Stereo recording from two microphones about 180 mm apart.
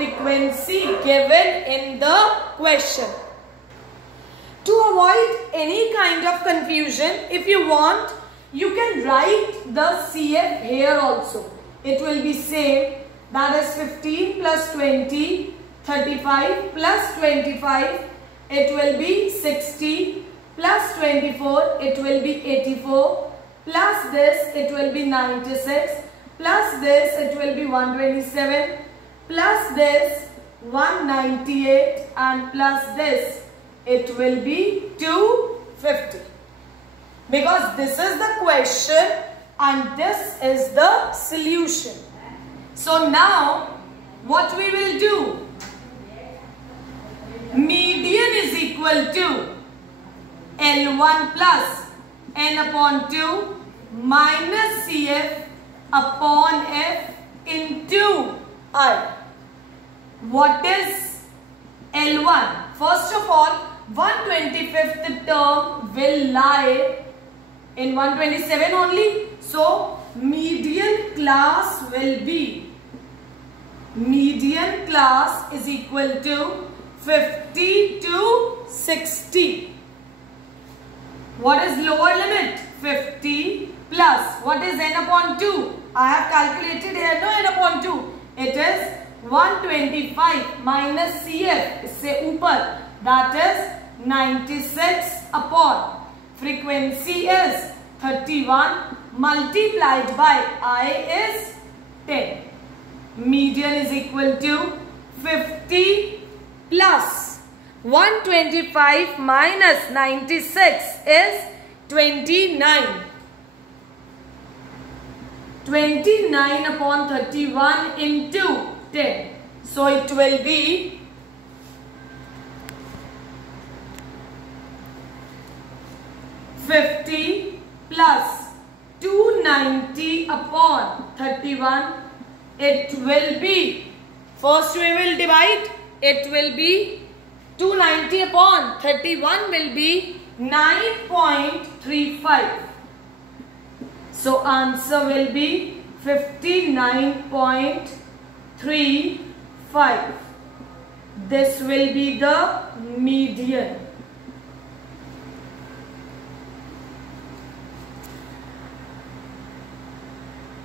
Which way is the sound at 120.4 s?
20° right (ahead or behind).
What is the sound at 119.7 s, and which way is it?
A woman's voice, 5° right (ahead or behind).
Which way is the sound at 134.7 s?
40° left (ahead or behind).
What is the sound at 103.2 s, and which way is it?
A woman's voice, 10° right (ahead or behind).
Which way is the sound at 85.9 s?
15° right (ahead or behind).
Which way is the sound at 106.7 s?
40° right (ahead or behind).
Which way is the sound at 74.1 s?
15° right (ahead or behind).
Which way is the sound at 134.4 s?
25° left (ahead or behind).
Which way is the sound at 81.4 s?
10° right (ahead or behind).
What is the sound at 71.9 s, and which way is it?
Speech, 20° right (ahead or behind).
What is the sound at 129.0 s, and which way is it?
A woman's voice, 5° right (ahead or behind).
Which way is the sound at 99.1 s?
10° right (ahead or behind).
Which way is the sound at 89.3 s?
10° right (ahead or behind).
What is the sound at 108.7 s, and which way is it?
A woman's voice, 5° right (ahead or behind).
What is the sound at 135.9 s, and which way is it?
A woman's voice, 60° left (ahead or behind).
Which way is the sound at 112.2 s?
65° right (ahead or behind).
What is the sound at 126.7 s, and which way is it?
A woman's voice, 5° right (ahead or behind).